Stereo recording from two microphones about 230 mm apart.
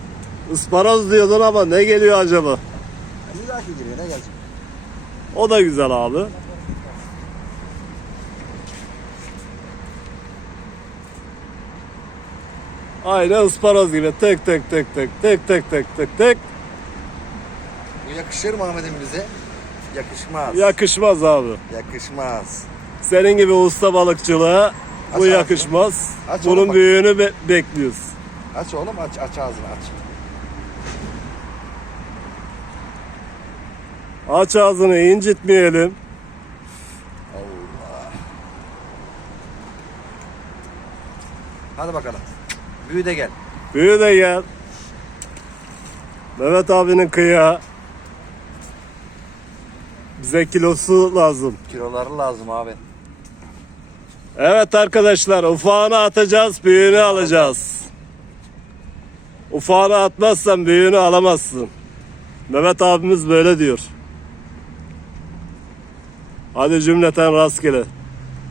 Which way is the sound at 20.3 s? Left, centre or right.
Centre.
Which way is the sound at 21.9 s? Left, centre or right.
Centre.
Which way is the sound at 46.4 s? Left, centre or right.
Centre.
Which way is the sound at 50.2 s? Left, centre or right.
Centre.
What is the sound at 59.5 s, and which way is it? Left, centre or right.
Speech, centre.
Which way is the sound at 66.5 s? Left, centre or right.
Centre.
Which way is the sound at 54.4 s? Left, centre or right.
Centre.